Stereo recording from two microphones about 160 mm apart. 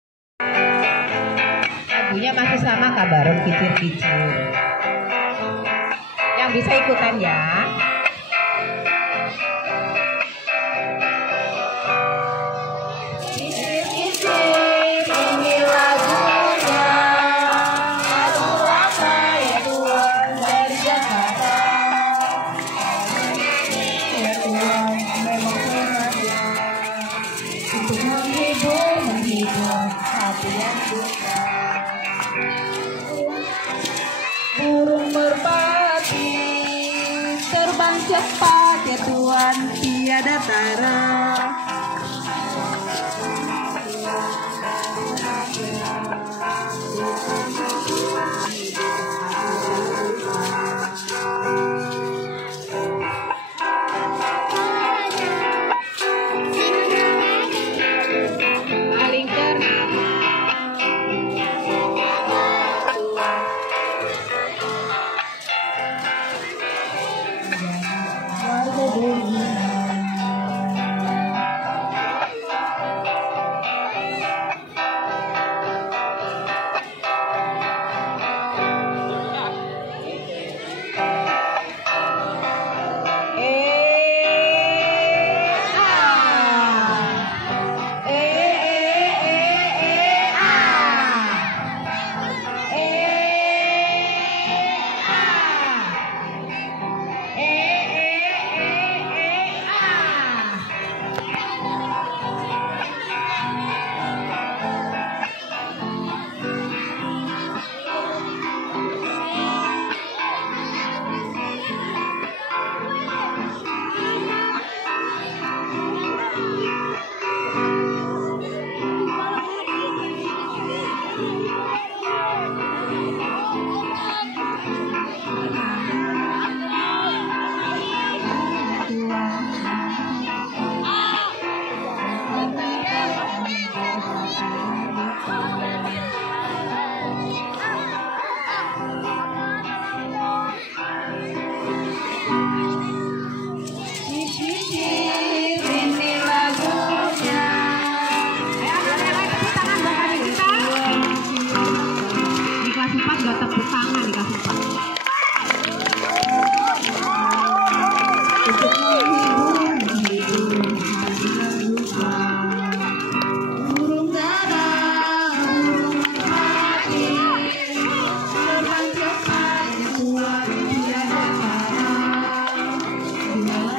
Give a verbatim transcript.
Lagunya masih sama Kak Baron, kicir-kicir. Yang bisa ikutan ya. Burung merpati terbang cepat ya Tuhan, tiada tara.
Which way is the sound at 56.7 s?
55° right (ahead or behind).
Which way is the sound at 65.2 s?
40° left (ahead or behind).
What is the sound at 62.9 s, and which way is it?
Music, 10° right (ahead or behind).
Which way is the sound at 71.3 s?
15° left (ahead or behind).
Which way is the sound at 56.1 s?
30° right (ahead or behind).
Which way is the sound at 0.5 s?
55° right (ahead or behind).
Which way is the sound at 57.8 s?
85° right.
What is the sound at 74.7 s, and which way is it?
Music, 30° left (ahead or behind).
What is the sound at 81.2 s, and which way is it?
Music, 25° left (ahead or behind).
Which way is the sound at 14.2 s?
5° left (ahead or behind).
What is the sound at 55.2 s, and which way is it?
Music, 10° right (ahead or behind).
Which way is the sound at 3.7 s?
70° right (ahead or behind).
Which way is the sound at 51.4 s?
10° right (ahead or behind).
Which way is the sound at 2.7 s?
80° right.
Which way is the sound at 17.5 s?
15° left (ahead or behind).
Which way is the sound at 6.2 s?
90° right.